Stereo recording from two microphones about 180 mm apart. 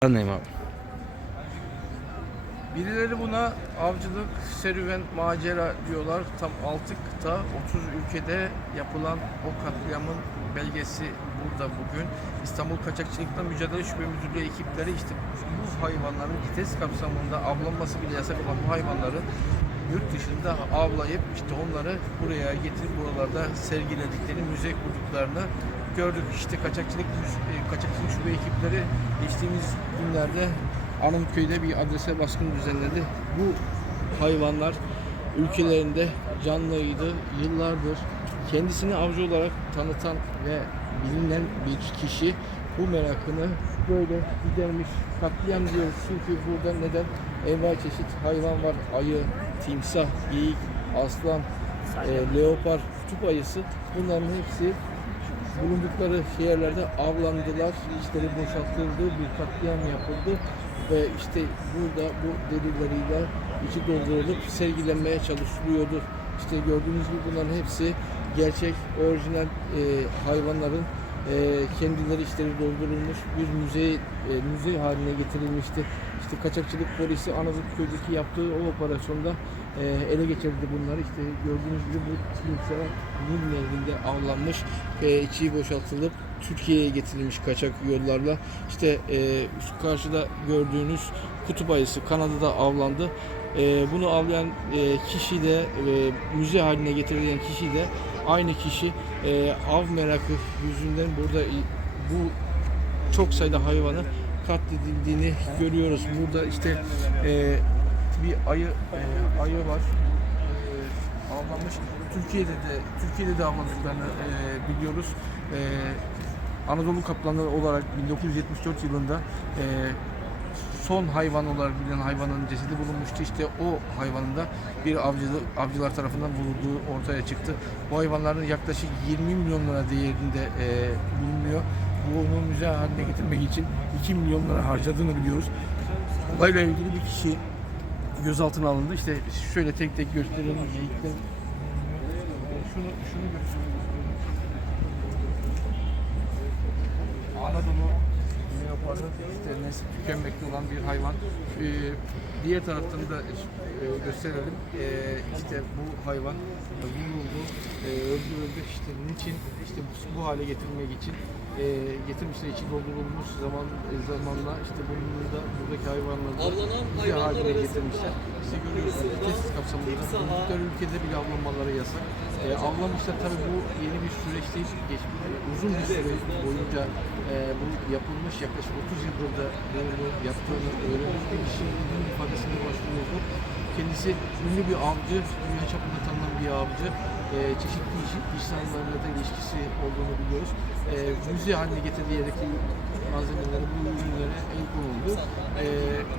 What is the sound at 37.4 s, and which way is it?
Speech, 25° right (ahead or behind).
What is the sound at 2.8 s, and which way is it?
Speech, 5° right (ahead or behind).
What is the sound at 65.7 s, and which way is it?
Speech, 35° left (ahead or behind).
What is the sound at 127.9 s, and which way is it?
Speech, centre (ahead or behind).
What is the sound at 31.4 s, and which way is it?
Speech, 90° right.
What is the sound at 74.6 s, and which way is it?
Speech, 15° left (ahead or behind).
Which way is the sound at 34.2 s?
40° right (ahead or behind).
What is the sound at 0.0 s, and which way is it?
Speech, 5° right (ahead or behind).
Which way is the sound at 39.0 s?
40° right (ahead or behind).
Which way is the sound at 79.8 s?
15° left (ahead or behind).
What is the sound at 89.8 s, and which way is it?
Speech, 35° right (ahead or behind).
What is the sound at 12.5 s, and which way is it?
Speech, centre (ahead or behind).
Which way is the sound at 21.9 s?
Centre (ahead or behind).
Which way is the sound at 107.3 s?
40° right (ahead or behind).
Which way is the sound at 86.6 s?
55° right (ahead or behind).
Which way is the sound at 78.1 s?
15° left (ahead or behind).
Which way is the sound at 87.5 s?
55° right (ahead or behind).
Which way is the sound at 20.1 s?
5° right (ahead or behind).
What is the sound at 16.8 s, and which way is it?
Speech, 5° right (ahead or behind).